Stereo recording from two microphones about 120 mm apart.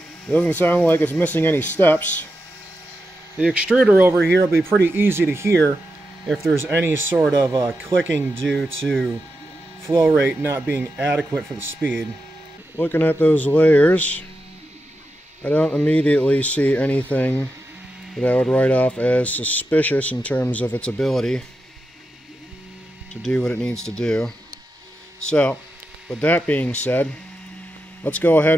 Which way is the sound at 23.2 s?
5° left (ahead or behind).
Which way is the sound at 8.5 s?
5° left (ahead or behind).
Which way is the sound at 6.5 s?
20° right (ahead or behind).